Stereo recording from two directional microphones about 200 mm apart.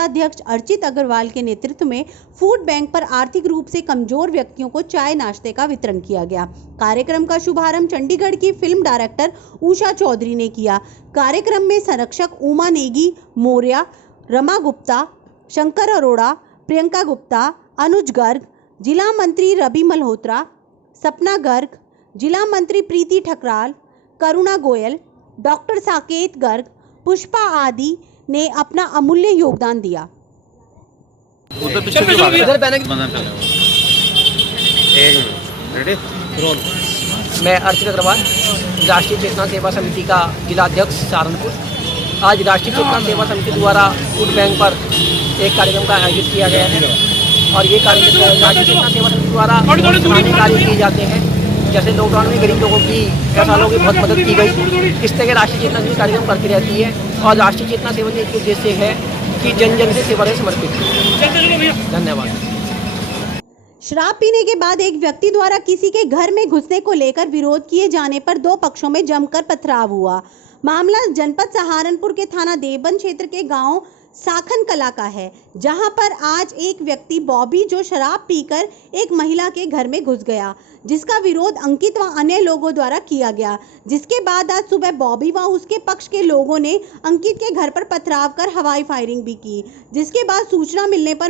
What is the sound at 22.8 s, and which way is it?
A woman's voice, 50° right (ahead or behind).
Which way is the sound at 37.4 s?
Centre (ahead or behind).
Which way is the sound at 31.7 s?
25° right (ahead or behind).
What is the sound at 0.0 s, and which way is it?
A woman's voice, 50° right (ahead or behind).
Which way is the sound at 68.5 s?
50° right (ahead or behind).